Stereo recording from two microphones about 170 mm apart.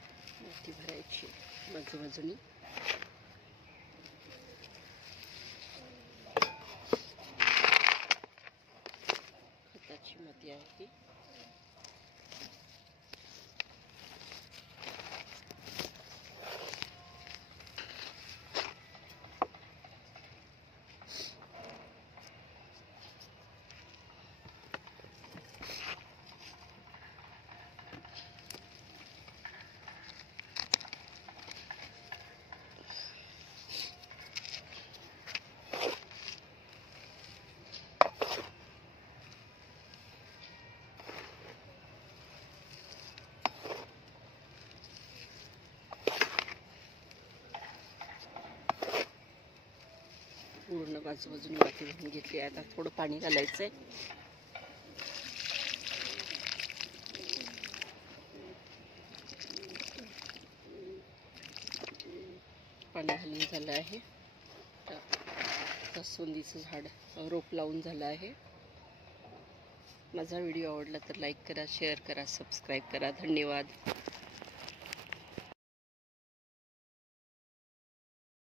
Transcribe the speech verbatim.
मोठी भरायची बाजूबाजूनी. खताची माती आहे ही. पूर्ण बाजूबाजून माती भरून घेतली आहे. आता थोडं पाणी घालायचं आहे. पाणी घालून झालं आहे. जास्वंदीचं झाड रोप लावून झालं आहे. माझा व्हिडिओ आवडला तर लाईक करा, शेअर करा, सबस्क्राईब करा. धन्यवाद.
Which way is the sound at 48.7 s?
25° right (ahead or behind).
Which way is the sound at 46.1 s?
10° right (ahead or behind).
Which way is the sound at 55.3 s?
Centre (ahead or behind).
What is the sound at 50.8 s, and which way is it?
Speech, 15° right (ahead or behind).